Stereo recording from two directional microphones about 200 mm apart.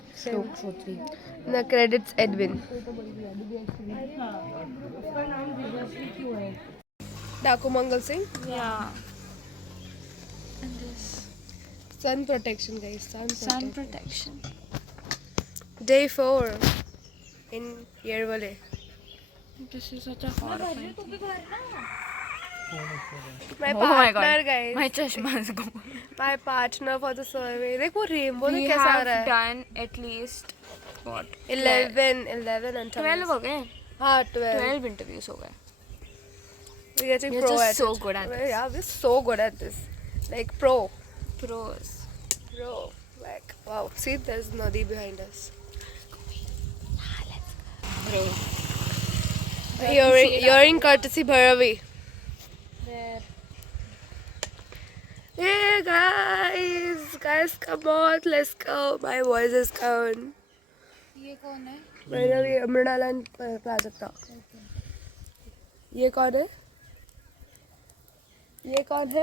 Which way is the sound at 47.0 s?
5° left (ahead or behind).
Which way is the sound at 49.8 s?
Centre (ahead or behind).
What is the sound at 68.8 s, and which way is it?
Speech, 25° right (ahead or behind).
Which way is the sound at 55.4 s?
Centre (ahead or behind).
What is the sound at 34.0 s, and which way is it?
A child's voice, 20° left (ahead or behind).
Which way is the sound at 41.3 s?
25° right (ahead or behind).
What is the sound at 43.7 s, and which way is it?
Speech, 15° right (ahead or behind).